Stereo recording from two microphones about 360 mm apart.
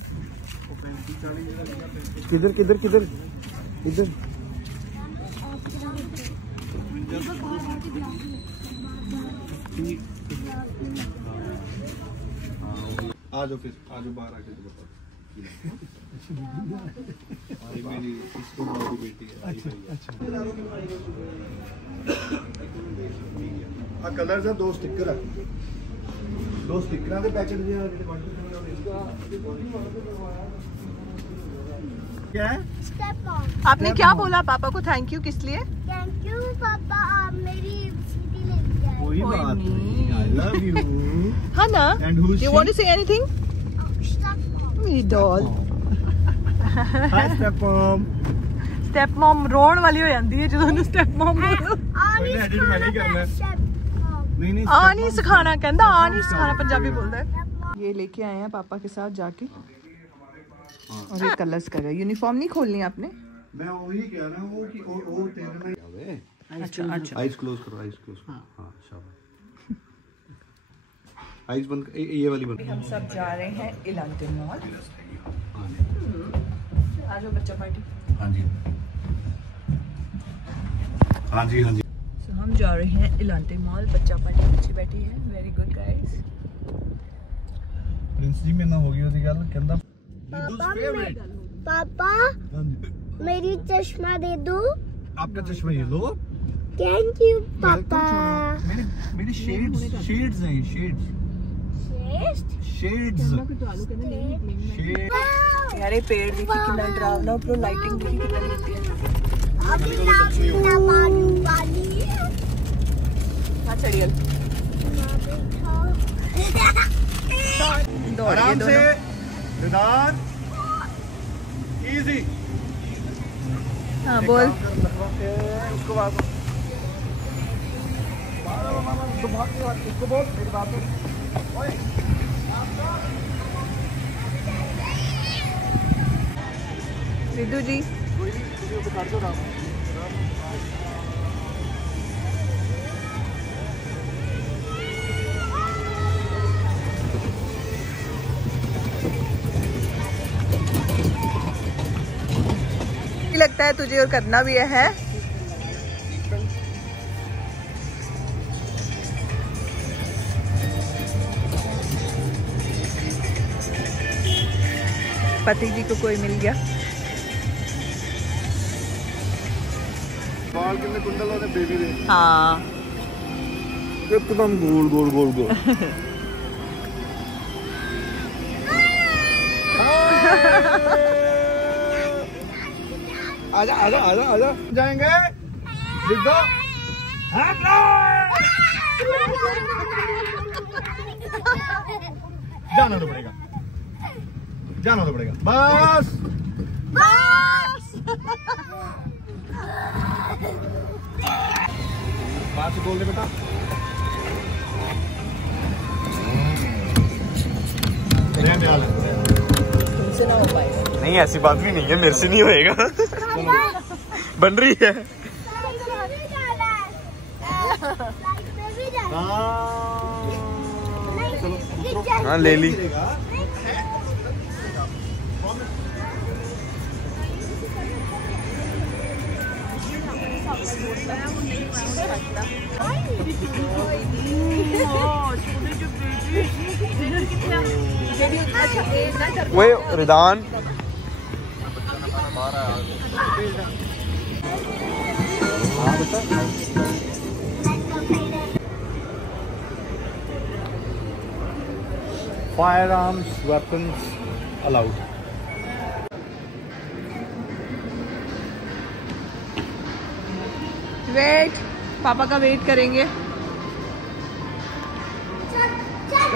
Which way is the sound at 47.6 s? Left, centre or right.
Right.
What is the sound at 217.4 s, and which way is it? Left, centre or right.
Vehicle, centre.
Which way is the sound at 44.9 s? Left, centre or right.
Centre.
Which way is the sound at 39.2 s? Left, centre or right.
Centre.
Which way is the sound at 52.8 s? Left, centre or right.
Centre.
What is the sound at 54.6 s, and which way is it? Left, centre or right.
Speech, centre.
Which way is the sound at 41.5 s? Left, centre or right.
Centre.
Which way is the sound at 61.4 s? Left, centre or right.
Centre.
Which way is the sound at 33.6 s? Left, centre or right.
Centre.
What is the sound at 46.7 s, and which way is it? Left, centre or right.
Speech, centre.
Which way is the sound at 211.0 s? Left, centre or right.
Centre.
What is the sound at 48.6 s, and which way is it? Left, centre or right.
Speech, centre.